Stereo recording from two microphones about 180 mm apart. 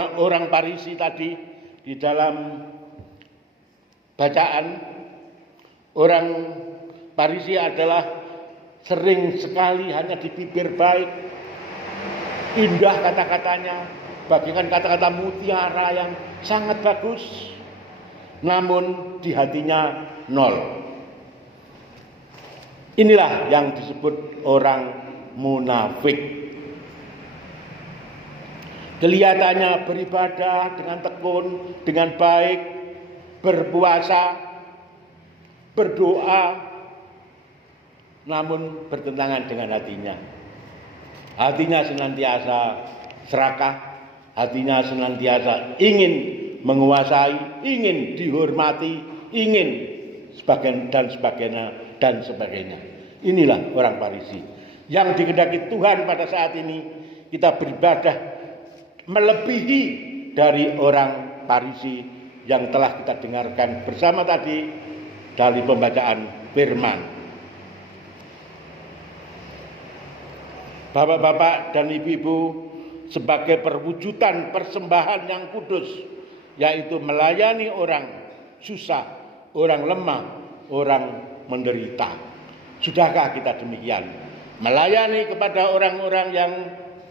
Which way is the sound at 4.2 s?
30° right (ahead or behind).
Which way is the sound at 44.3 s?
25° right (ahead or behind).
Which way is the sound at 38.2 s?
30° right (ahead or behind).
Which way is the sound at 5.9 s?
30° right (ahead or behind).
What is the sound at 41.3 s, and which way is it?
A man's voice, 30° right (ahead or behind).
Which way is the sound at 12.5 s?
30° right (ahead or behind).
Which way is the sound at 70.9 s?
35° right (ahead or behind).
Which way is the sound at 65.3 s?
30° right (ahead or behind).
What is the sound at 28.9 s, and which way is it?
A man's voice, 30° right (ahead or behind).